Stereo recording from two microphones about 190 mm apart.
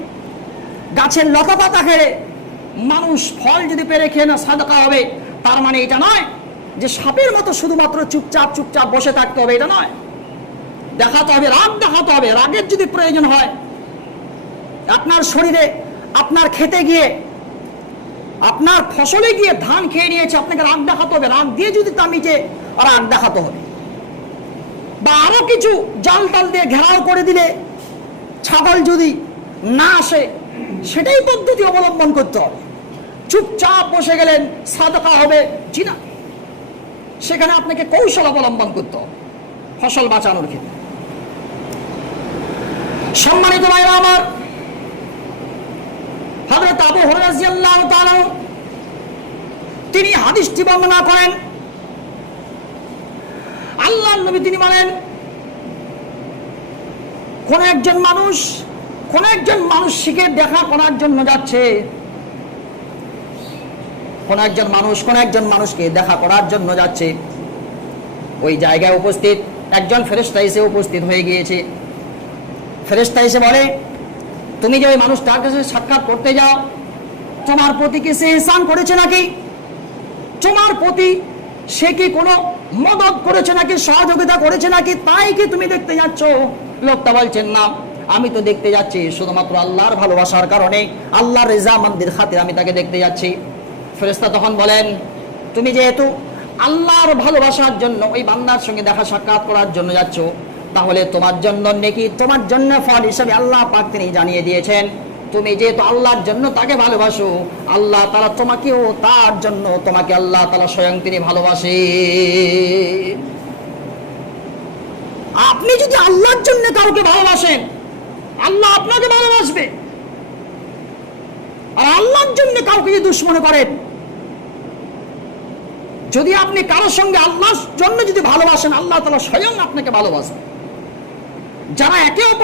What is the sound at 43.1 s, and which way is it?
A man's voice, 60° left (ahead or behind).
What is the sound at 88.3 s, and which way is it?
A man's voice, 60° left (ahead or behind).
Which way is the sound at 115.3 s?
70° left (ahead or behind).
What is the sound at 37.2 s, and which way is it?
A man's voice, 60° left (ahead or behind).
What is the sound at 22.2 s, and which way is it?
A woman's voice, 70° left (ahead or behind).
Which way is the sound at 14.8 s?
65° left (ahead or behind).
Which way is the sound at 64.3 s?
60° left (ahead or behind).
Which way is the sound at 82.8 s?
65° left (ahead or behind).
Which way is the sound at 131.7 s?
60° left (ahead or behind).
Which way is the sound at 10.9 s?
60° left (ahead or behind).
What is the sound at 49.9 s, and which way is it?
A man's voice, 60° left (ahead or behind).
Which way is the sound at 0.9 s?
65° left (ahead or behind).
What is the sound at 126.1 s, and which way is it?
A woman's voice, 55° left (ahead or behind).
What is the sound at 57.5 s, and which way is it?
A man's voice, 70° left (ahead or behind).